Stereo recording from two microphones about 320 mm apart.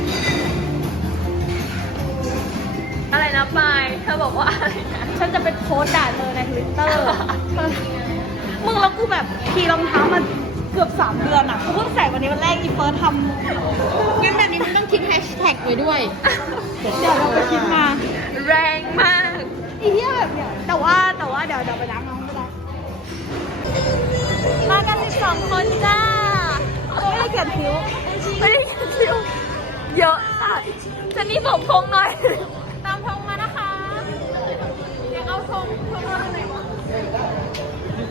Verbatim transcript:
อะไรนะปายเธอบอกว่าอะไรนะฉันจะเป็นโพสด่าเธอในทวิตเตอร์มึงแล้วกูแบบขี่รองเท้ามาเกือบสามเดือนอ่ะกูเพิ่งใส่วันนี้วันแรกอีเฟิร์สทำงั้นแบบนี้มันต้องคิดแฮชแท็กไว้ด้วยเดี๋ยวเราไปคิดมาแรงมากอีเหี้ยแบบเนี้ยแต่ว่าแต่ว่าเดี๋ยวเดี๋ยวไปล้างน้องไปล้างมากันสิบสองคนจ้าไม่ได้เกิดคิ้วไม่ได้เกิดคิ้วเยอะสัสจะนี่ผมพงหน่อยตามธงมานะคะอยากเอาธงธงอะไรวะ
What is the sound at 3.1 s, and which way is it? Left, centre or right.
Music, centre.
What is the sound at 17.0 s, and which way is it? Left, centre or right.
A woman's voice, centre.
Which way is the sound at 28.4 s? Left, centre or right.
Centre.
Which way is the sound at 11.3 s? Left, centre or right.
Centre.